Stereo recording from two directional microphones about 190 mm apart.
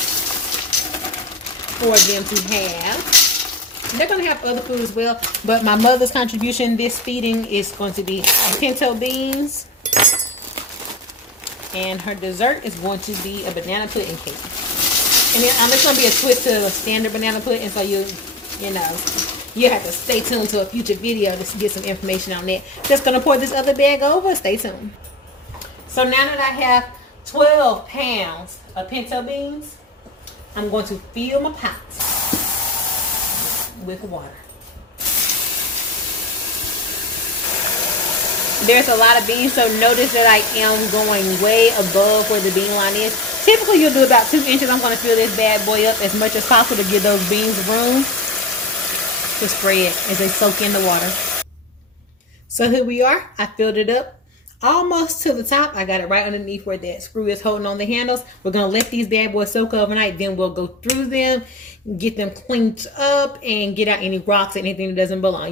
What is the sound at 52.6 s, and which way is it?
A woman's voice, 40° left (ahead or behind).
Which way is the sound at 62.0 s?
40° left (ahead or behind).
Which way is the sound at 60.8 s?
45° left (ahead or behind).